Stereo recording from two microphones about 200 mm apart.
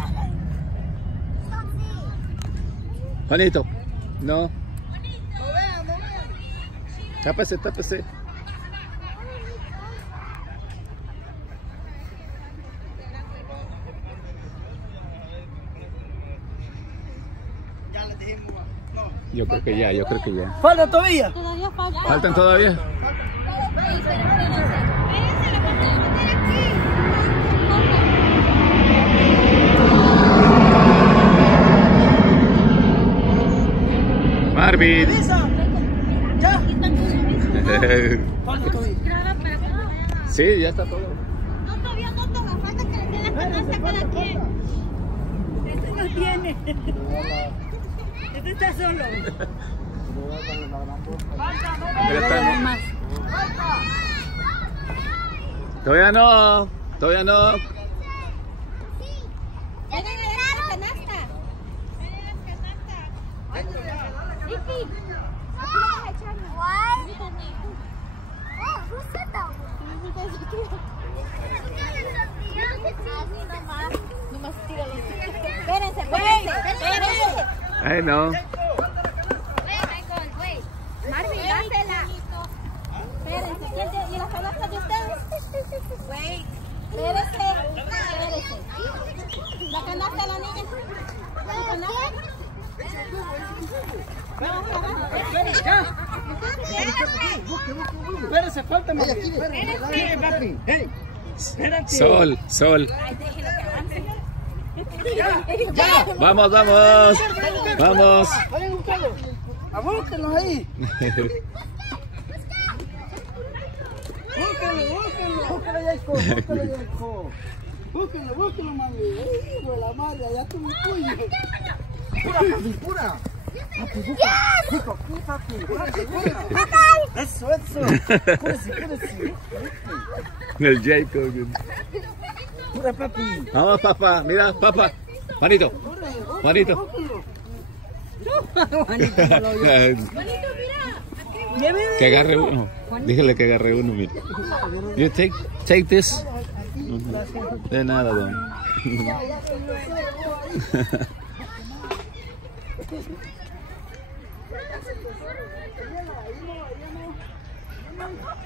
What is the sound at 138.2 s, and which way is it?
Speech, 55° right (ahead or behind).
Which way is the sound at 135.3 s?
60° right (ahead or behind).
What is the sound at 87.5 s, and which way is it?
Vehicle, 35° left (ahead or behind).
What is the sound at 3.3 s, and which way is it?
A man's voice, 15° right (ahead or behind).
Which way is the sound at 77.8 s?
10° right (ahead or behind).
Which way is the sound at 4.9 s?
55° right (ahead or behind).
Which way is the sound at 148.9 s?
25° left (ahead or behind).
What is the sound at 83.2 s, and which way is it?
Vehicle, 10° left (ahead or behind).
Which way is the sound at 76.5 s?
Centre (ahead or behind).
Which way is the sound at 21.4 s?
25° left (ahead or behind).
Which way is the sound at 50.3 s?
55° right (ahead or behind).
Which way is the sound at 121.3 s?
55° right (ahead or behind).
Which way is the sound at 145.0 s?
40° right (ahead or behind).